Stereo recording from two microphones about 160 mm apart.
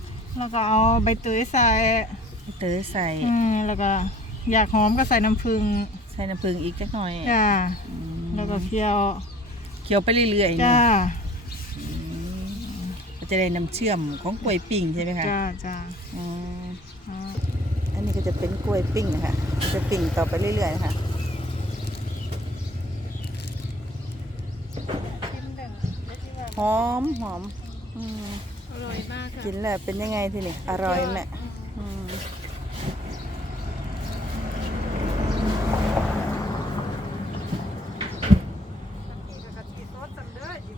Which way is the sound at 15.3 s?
55° left (ahead or behind).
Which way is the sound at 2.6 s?
35° right (ahead or behind).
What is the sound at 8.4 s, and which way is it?
Speech, 45° left (ahead or behind).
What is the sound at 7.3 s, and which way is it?
Speech, 55° left (ahead or behind).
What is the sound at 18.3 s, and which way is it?
Speech, 20° right (ahead or behind).